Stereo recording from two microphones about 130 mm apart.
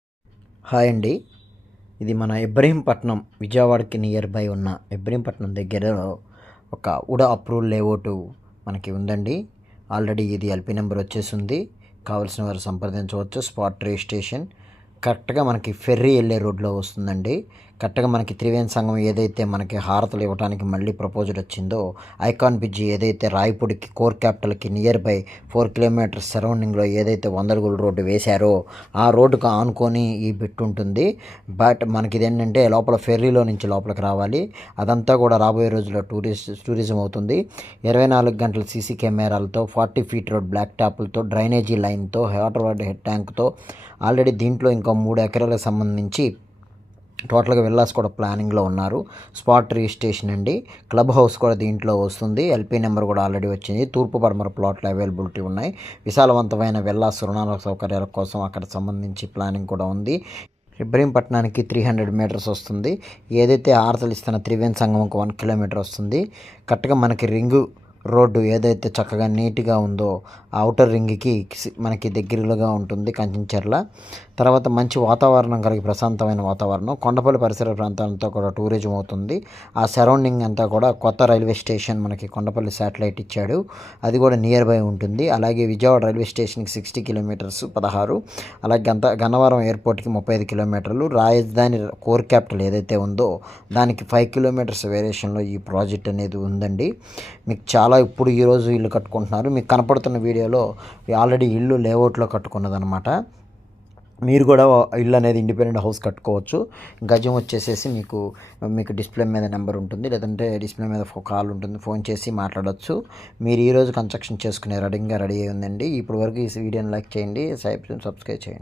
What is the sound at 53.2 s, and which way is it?
Speech, 20° right (ahead or behind).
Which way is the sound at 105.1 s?
20° right (ahead or behind).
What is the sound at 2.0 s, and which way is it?
Speech, 15° left (ahead or behind).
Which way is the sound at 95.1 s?
Centre (ahead or behind).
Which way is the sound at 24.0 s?
10° right (ahead or behind).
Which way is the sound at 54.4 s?
25° right (ahead or behind).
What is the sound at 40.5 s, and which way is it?
Speech, 15° right (ahead or behind).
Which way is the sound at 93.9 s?
Centre (ahead or behind).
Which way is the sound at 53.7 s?
5° right (ahead or behind).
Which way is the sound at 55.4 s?
15° right (ahead or behind).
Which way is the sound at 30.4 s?
10° right (ahead or behind).